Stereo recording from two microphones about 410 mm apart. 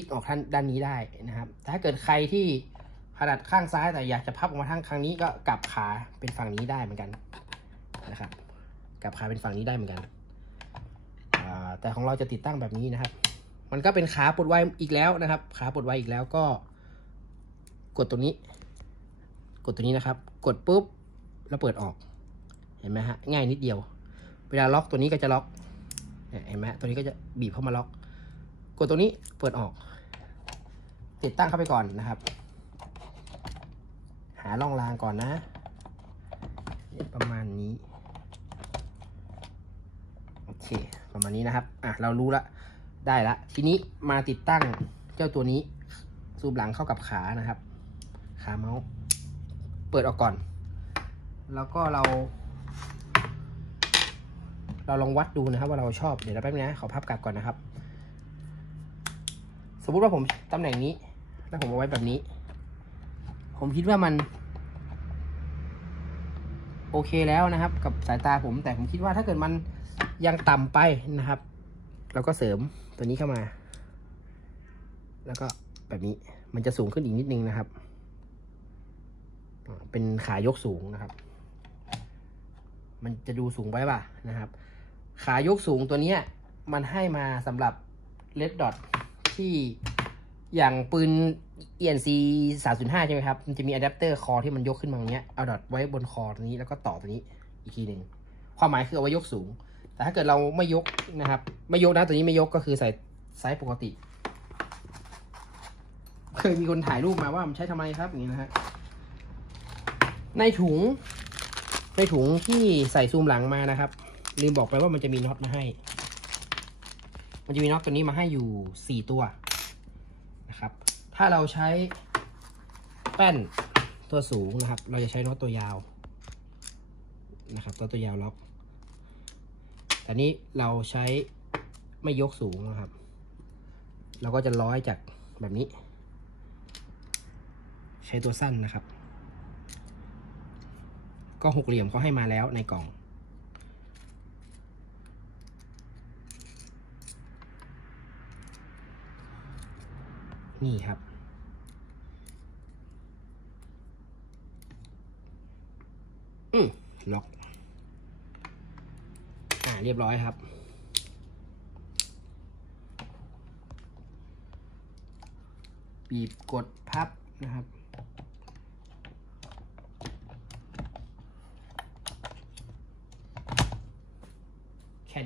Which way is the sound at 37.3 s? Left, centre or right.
Centre.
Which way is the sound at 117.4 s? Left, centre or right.
Centre.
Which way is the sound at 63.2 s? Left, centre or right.
Centre.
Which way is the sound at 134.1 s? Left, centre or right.
Centre.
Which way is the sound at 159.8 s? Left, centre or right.
Centre.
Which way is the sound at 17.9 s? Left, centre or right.
Centre.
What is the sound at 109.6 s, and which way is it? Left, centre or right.
Crumpling, centre.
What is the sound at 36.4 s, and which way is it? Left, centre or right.
Clip-clop, centre.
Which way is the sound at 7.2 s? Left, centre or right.
Centre.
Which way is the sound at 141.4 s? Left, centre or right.
Centre.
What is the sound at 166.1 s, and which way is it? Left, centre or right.
Speech, centre.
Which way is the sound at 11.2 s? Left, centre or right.
Centre.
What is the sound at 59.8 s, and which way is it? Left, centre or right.
Speech, centre.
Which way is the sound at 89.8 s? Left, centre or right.
Centre.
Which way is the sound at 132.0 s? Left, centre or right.
Centre.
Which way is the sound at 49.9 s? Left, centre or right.
Centre.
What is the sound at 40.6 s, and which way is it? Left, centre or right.
Speech, centre.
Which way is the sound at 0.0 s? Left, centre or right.
Centre.